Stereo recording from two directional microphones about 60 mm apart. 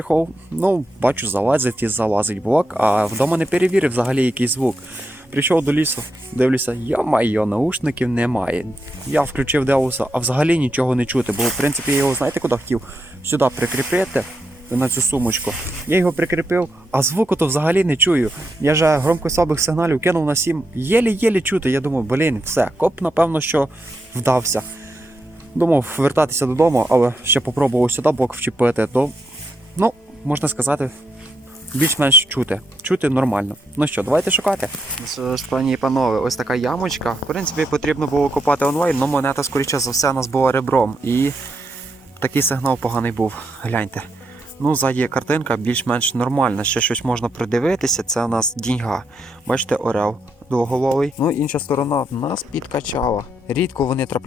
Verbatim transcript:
Ну, бачу, залазить і залазить блок, а вдома не перевірив взагалі який звук. Прийшов до лісу, дивлюся, йо-майо, наушників немає. Я включив Деуса, а взагалі нічого не чути, бо в принципі я його, знаєте, куди хотів? Сюди прикріпити, на цю сумочку. Я його прикріпив, а звуку то взагалі не чую. Я же громкослабих сигналів кинув на сім, єлі-єлі чути. Я думав, блін, все, коп, напевно, що вдався. Думав вертатися додому, але ще попробував сюди блок вчепити, то, ну, можна сказати, більш-менш чути. Чути нормально. Ну що, давайте шукати. Пані і панове, ось така ямочка. В принципі, потрібно було копати онлайн, але монета, скоріше за все, у нас була ребром. І такий сигнал поганий був. Гляньте. Ну, ззаді картинка більш-менш нормальна. Ще щось можна придивитися. Це у нас діньга. Бачите, орел двоголовий. Ну, інша сторона нас підкачала. Рідко вони трапляють.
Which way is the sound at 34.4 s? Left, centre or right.
Centre.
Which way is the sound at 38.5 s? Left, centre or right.
Left.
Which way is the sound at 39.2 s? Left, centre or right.
Left.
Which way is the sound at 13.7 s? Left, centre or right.
Right.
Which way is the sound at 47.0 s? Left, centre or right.
Centre.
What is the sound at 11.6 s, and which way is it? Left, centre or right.
Speech, right.